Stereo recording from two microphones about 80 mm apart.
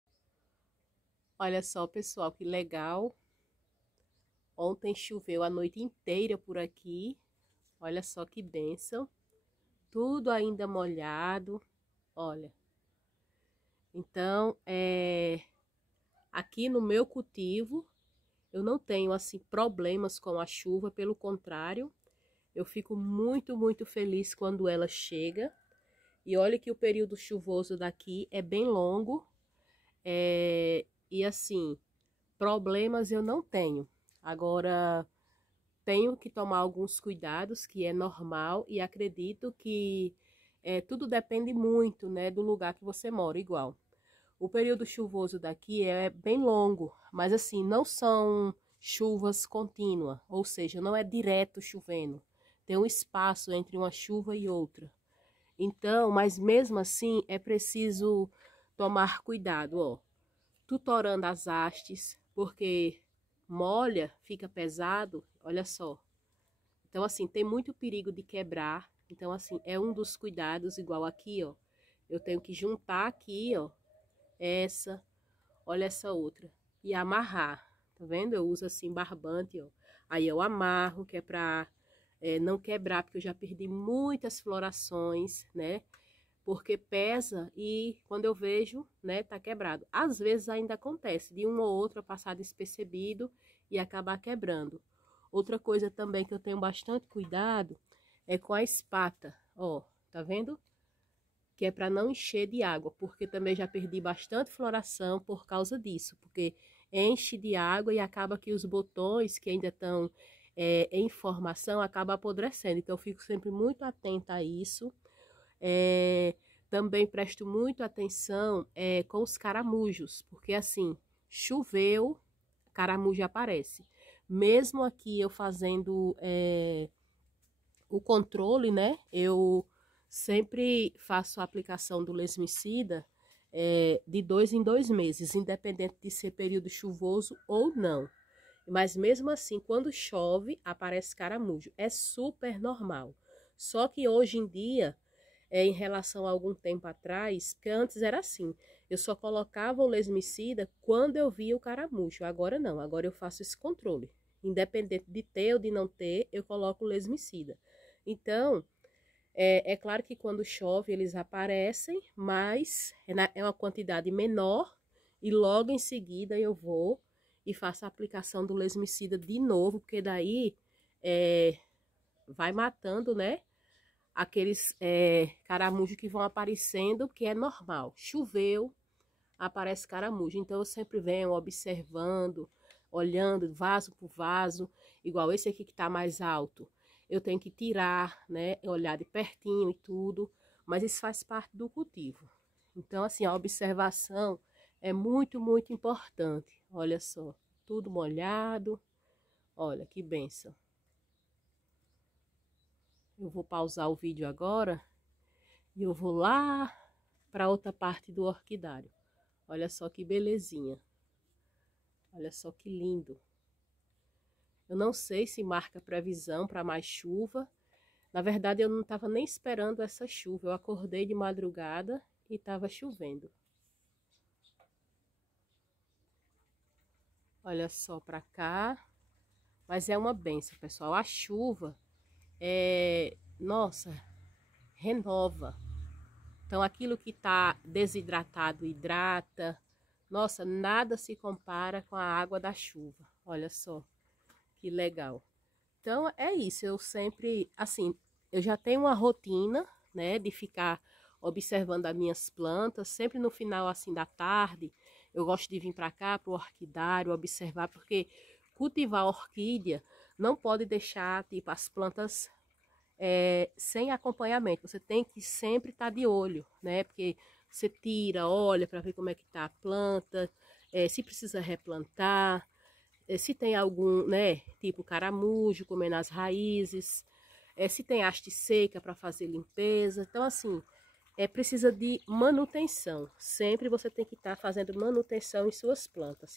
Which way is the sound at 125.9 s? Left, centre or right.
Right.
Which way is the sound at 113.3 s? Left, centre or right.
Right.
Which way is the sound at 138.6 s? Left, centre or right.
Centre.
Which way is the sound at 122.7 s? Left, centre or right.
Right.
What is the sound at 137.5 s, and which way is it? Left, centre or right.
Speech, centre.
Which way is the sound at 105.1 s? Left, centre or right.
Right.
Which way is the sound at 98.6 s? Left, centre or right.
Right.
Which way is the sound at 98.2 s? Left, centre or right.
Right.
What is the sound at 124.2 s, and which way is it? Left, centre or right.
Speech, right.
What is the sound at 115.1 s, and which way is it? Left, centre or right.
Speech, right.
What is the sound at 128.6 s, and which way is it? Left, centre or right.
Speech, right.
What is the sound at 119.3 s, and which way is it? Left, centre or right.
Speech, centre.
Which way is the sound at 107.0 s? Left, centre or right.
Right.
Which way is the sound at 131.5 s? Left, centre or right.
Right.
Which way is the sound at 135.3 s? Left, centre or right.
Right.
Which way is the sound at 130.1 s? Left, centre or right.
Centre.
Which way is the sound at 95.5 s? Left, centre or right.
Right.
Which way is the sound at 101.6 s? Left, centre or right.
Centre.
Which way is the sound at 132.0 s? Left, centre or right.
Right.